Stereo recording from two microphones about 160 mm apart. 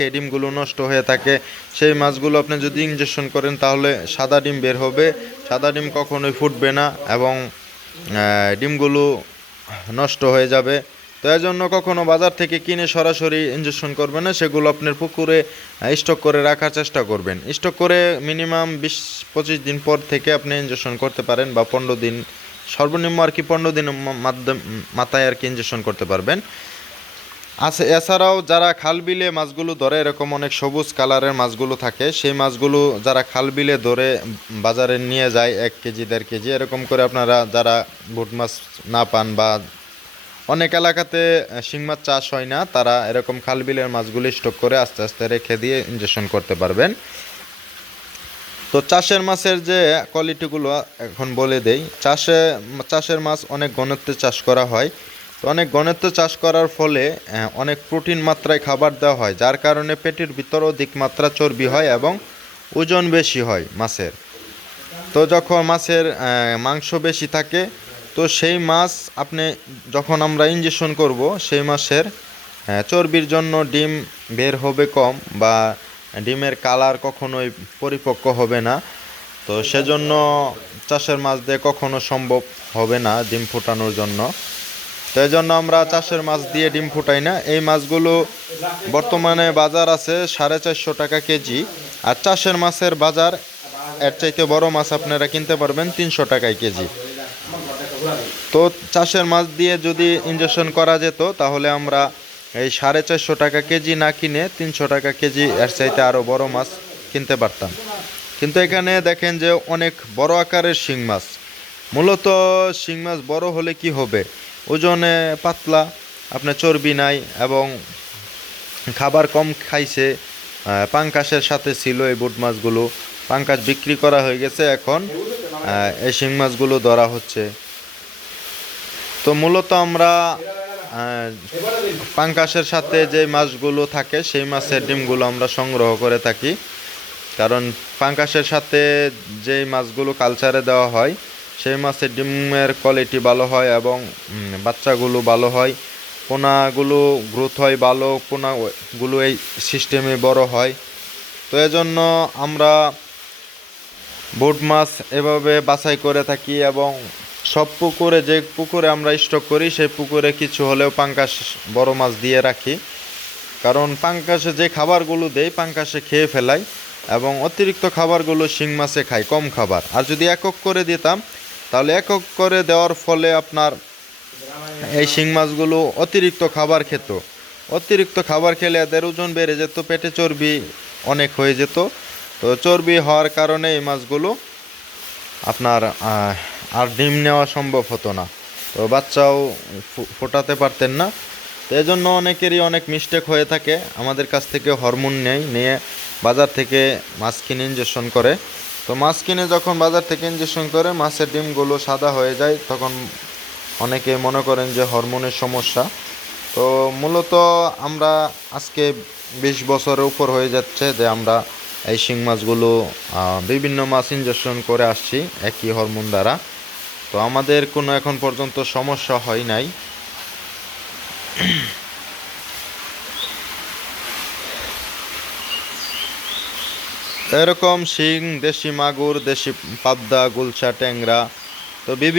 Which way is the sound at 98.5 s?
5° left (ahead or behind).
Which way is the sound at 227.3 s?
Centre (ahead or behind).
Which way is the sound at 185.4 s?
Centre (ahead or behind).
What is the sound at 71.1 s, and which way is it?
A man's voice, 5° left (ahead or behind).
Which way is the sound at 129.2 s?
Centre (ahead or behind).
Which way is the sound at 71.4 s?
5° right (ahead or behind).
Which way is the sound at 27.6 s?
Centre (ahead or behind).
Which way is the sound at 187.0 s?
10° right (ahead or behind).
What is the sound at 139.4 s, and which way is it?
A man's voice, centre (ahead or behind).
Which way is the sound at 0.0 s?
Centre (ahead or behind).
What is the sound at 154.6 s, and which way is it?
A man's voice, 10° right (ahead or behind).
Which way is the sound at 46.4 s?
5° right (ahead or behind).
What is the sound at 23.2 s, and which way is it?
A man's voice, 5° left (ahead or behind).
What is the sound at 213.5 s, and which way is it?
Speech, centre (ahead or behind).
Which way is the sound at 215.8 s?
10° left (ahead or behind).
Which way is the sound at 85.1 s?
5° left (ahead or behind).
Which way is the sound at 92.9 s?
Centre (ahead or behind).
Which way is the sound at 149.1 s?
5° right (ahead or behind).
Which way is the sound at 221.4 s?
Centre (ahead or behind).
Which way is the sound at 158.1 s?
15° right (ahead or behind).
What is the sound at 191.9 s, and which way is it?
Speech, 20° left (ahead or behind).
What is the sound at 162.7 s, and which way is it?
Speech, 5° left (ahead or behind).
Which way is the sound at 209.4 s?
Centre (ahead or behind).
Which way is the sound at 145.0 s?
5° left (ahead or behind).